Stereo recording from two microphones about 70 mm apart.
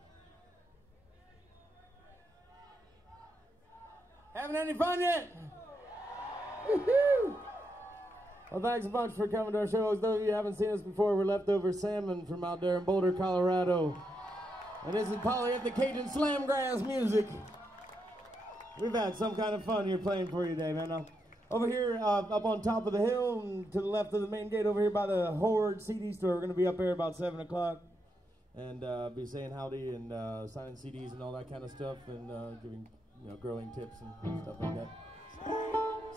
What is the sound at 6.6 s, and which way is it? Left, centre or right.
Owl, left.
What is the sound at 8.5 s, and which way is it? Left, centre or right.
Speech, right.